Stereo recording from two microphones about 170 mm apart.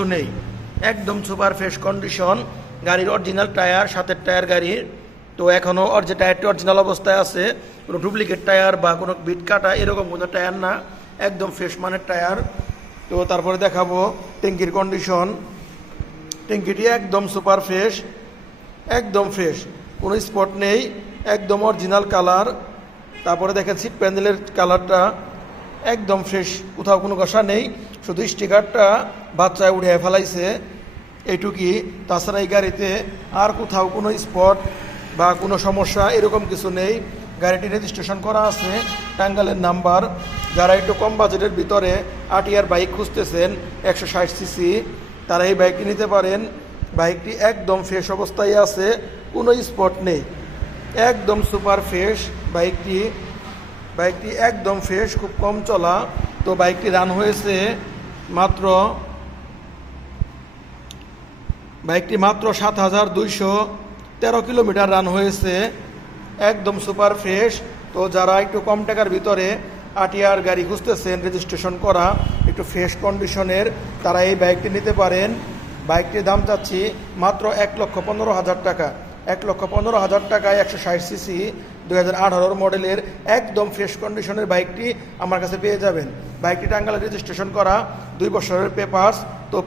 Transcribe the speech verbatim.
নেই, একদম super fresh condition, গাড়ির অরিজিনাল টায়ার, সাতের টায়ার গাড়ির। তো এখনও ওর যে টায়ারটি অরিজিনাল অবস্থায় আছে, কোনো ডুপ্লিকেট টায়ার বা কোনো বিট কাটা এরকম কোনো টায়ার না, একদম ফ্রেশ মানের টায়ার। তো তারপরে দেখাবো ট্যাঙ্কির কন্ডিশন। ট্যাঙ্কিটি একদম সুপার ফ্রেশ, একদম ফ্রেশ, কোনো স্পট নেই, একদম অরিজিনাল কালার। তারপরে দেখেন সিট প্যানেলের কালারটা একদম ফ্রেশ, কোথাও কোনো ঘষা নেই, শুধু স্টিকারটা বাচ্চায় উঠে ফেলাইছে এইটুকুই। তাছাড়া এই গাড়িতে আর কোথাও কোনো স্পট বা কোনো সমস্যা এরকম কিছু নেই। গাড়িটি রেজিস্ট্রেশন করা আছে টাঙ্গাইলের নাম্বার। যারা একটু কম বাজেটের ভিতরে আরটিআর বাইক খুঁজতেছেন একশো ষাট সিসি, তারা এই বাইকটি নিতে পারেন। বাইকটি একদম ফ্রেশ অবস্থায় আছে, কোনো স্পট নেই, একদম সুপার ফ্রেশ বাইকটি। বাইকটি একদম ফ্রেশ, খুব কম চলা। তো বাইকটি রান হয়েছে মাত্র বাইকটি মাত্র সাত হাজার দুইশো তেরো কিলোমিটার রান হয়েছে, একদম সুপার ফ্রেশ। তো যারা একটু কম টাকার ভিতরে আরটিআর গাড়ি খুঁজতেছেন রেজিস্ট্রেশন করা, একটু ফ্রেশ কন্ডিশনের, তারা এই বাইকটি নিতে পারেন। বাইকটির দাম চাচ্ছি মাত্র এক লক্ষ পনেরো হাজার টাকা। এক লক্ষ পনেরো হাজার টাকায় একশো ষাট সিসি দুই হাজার আঠারোর মডেলের একদম ফ্রেশ কন্ডিশনের বাইকটি আমার কাছে পেয়ে যাবেন। বাইকটি টাঙ্গাইলে রেজিস্ট্রেশন করা, দুই বছরের পেপারস। তো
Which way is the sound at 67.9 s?
5° left (ahead or behind).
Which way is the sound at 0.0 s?
5° left (ahead or behind).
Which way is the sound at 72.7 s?
20° left (ahead or behind).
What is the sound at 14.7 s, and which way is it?
A man's voice, 5° left (ahead or behind).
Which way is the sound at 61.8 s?
Centre (ahead or behind).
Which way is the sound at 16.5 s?
5° left (ahead or behind).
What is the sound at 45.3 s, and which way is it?
A man's voice, 10° left (ahead or behind).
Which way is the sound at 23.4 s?
10° left (ahead or behind).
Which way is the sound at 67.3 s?
Centre (ahead or behind).